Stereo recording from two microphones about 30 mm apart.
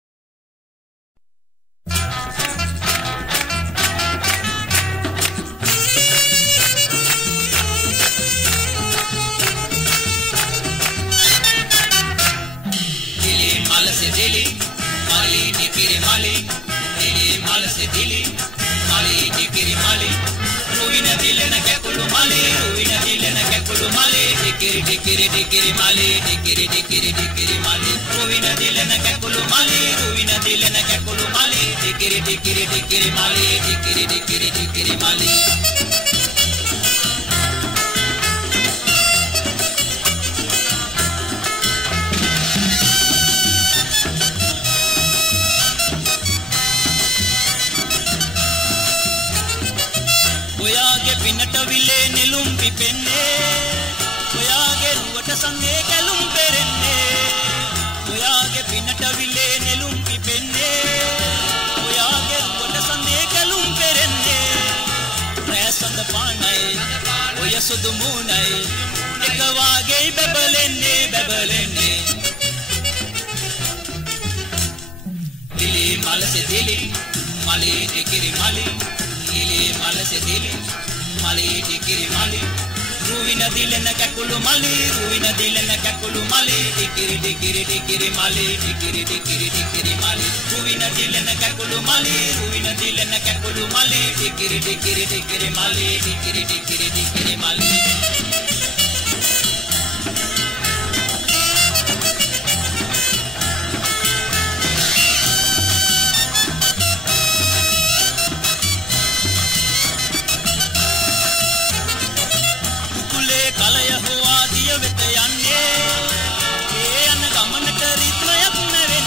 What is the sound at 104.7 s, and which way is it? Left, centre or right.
Music, centre.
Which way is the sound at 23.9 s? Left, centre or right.
Centre.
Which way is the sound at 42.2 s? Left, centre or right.
Centre.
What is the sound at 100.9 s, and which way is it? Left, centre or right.
Music, centre.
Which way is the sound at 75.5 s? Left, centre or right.
Centre.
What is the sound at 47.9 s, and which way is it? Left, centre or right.
Music, centre.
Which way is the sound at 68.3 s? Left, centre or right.
Centre.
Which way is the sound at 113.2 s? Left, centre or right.
Centre.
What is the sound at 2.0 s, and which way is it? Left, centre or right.
Music, centre.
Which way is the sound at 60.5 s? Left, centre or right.
Centre.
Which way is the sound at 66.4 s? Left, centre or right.
Centre.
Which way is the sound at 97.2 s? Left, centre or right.
Centre.